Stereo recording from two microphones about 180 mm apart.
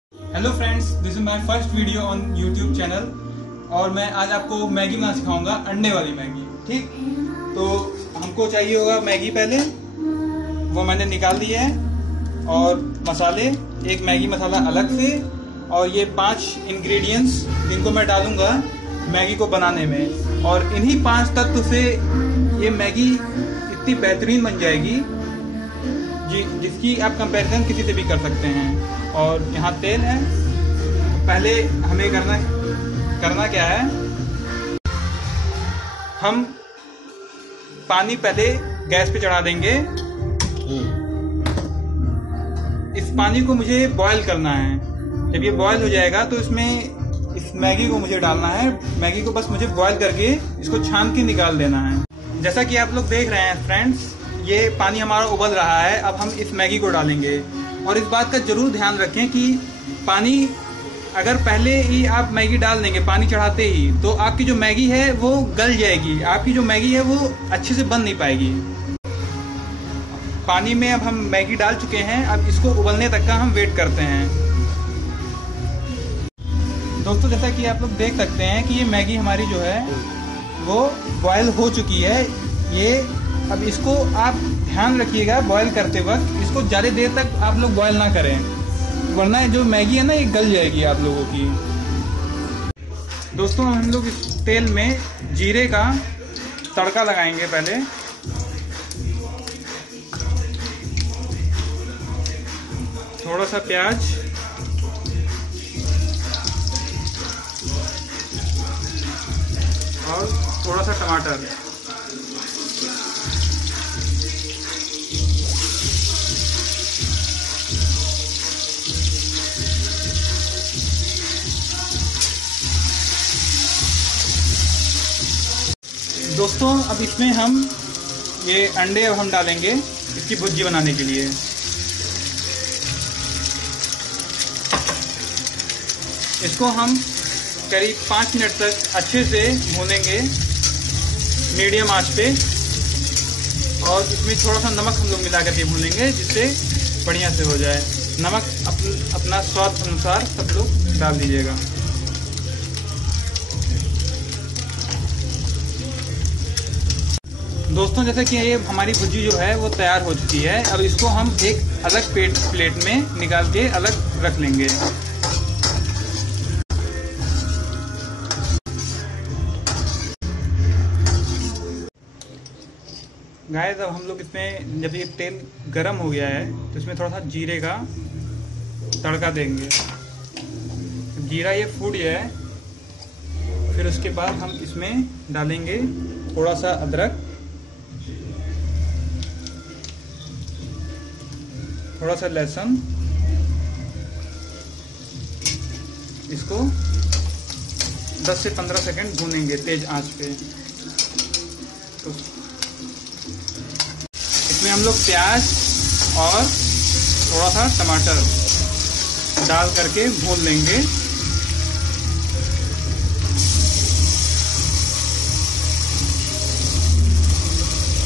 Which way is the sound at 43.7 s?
10° right (ahead or behind).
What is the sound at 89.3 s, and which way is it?
A man's voice, 40° right (ahead or behind).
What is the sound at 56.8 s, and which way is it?
A man's voice, 20° left (ahead or behind).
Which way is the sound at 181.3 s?
5° right (ahead or behind).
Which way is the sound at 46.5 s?
20° left (ahead or behind).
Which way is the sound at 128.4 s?
20° left (ahead or behind).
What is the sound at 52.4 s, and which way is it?
A man's voice, 5° right (ahead or behind).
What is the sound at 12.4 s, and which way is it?
Speech, 20° left (ahead or behind).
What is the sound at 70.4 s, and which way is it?
A man's voice, centre (ahead or behind).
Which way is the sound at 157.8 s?
5° right (ahead or behind).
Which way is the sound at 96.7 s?
10° left (ahead or behind).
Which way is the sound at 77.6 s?
Centre (ahead or behind).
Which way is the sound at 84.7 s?
10° left (ahead or behind).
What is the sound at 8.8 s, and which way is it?
Speech, 50° left (ahead or behind).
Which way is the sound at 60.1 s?
10° right (ahead or behind).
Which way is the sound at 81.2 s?
20° left (ahead or behind).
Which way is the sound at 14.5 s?
20° left (ahead or behind).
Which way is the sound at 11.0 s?
35° left (ahead or behind).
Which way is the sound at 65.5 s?
5° right (ahead or behind).